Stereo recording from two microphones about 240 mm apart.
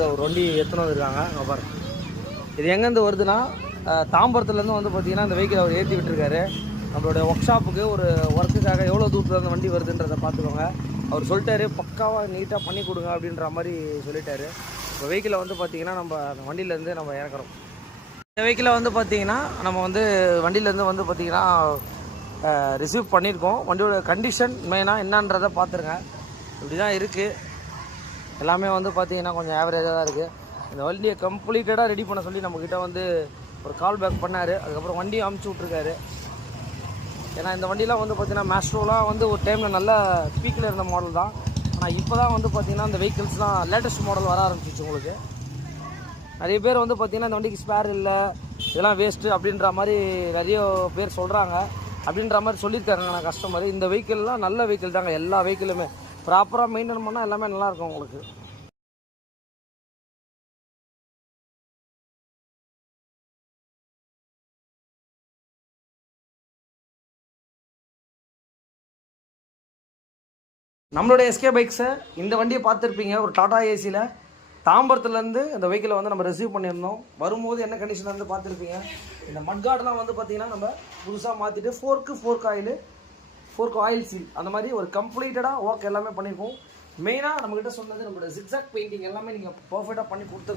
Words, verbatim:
ஒரு வண்டி எத்தனை வந்துருக்காங்க அங்கே பாருங்க. இது எங்கேருந்து வருதுன்னா தாம்பரத்துலேருந்து வந்து பார்த்திங்கன்னா இந்த வெஹிக்கிள் அவர் ஏற்றி விட்டுருக்காரு. நம்மளுடைய ஒர்க் ஷாப்புக்கு ஒரு ஒர்க்குக்காக எவ்வளோ தூரத்தில் அந்த வண்டி வருதுன்றதை பார்த்துக்கோங்க. அவர் சொல்லிட்டாரு பக்காவாக நீட்டாக பண்ணி கொடுங்க அப்படின்ற மாதிரி சொல்லிட்டாரு. இப்போ வெஹிக்கிளை வந்து பார்த்திங்கன்னா நம்ம அந்த வண்டியிலேருந்து நம்ம இறக்குறோம். இந்த வெஹிக்கிளை வந்து பார்த்திங்கன்னா நம்ம வந்து வண்டியிலேருந்து வந்து பார்த்திங்கன்னா ரிசீவ் பண்ணியிருக்கோம். வண்டியோட கண்டிஷன் மெயினாக என்னன்றதை பார்த்துருங்க. இப்படி தான் இருக்குது. எல்லாமே வந்து பார்த்திங்கன்னா கொஞ்சம் ஆவரேஜாக தான் இருக்குது. இந்த வண்டியை கம்ப்ளீட்டடாக ரெடி பண்ண சொல்லி நம்மக்கிட்ட வந்து ஒரு கால் பேக் பண்ணார். அதுக்கப்புறம் வண்டியை அமுச்சு விட்ருக்காரு. ஏன்னா இந்த வண்டியெலாம் வந்து பார்த்திங்கன்னா மேஸ்ட்ரோலாம் வந்து ஒரு டைமில் நல்ல பீக்கில் இருந்த மாடல் தான். ஆனால் இப்போ தான் வந்து பார்த்திங்கன்னா இந்த வெஹிக்கிள்ஸ்லாம் லேட்டஸ்ட் மாடல் வர ஆரம்பிச்சிச்சு. உங்களுக்கு நிறைய பேர் வந்து பார்த்திங்கன்னா இந்த வண்டிக்கு ஸ்பேர் இல்லை, இதெல்லாம் வேஸ்ட்டு அப்படின்ற மாதிரி நிறைய பேர் சொல்கிறாங்க. அப்படின்ற மாதிரி சொல்லியிருக்காங்க நான் கஸ்டமர். இந்த வெஹிக்கிள்லாம் நல்ல வெஹிக்கிள் தாங்க. எல்லா வெஹிக்கிளுமே ப்ராப்பராக மெயின்டைன் பண்ணால் எல்லாமே நல்லாயிருக்கும் உங்களுக்கு. நம்மளுடைய எஸ்கே பைக்ஸை இந்த வண்டியை பார்த்துருப்பீங்க. ஒரு டாடா ஏசியில் தாம்பரத்துலேருந்து இந்த வெஹிக்கிளை வந்து நம்ம ரிசீவ் பண்ணியிருந்தோம். வரும்போது என்ன கண்டிஷனில் வந்து பார்த்துருப்பீங்க. இந்த மட்கார்டெலாம் வந்து பார்த்திங்கன்னா நம்ம புதுசாக மாற்றிட்டு ஃபோர்க்கு fork oil fork oil seal அந்த மாதிரி ஒரு கம்ப்ளீட்டடாக ஒர்க் எல்லாமே பண்ணியிருக்கோம். மெயினாக நம்மக்கிட்ட சொன்னது நம்மளோட ஜிக்ஸாக் பெயிண்டிங் எல்லாமே நீங்கள் பர்ஃபெக்டாக பண்ணி கொடுத்து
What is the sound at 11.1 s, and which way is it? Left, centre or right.
Speech, centre.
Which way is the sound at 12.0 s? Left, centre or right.
Left.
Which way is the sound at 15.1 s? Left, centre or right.
Centre.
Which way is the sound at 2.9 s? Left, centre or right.
Centre.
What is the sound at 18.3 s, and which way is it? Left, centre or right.
Speech, centre.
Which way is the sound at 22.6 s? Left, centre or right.
Centre.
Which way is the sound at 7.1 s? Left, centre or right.
Centre.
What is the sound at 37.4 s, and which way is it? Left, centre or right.
Speech, centre.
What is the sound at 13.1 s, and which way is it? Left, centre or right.
Speech, centre.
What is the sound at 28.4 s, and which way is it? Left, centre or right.
Speech, centre.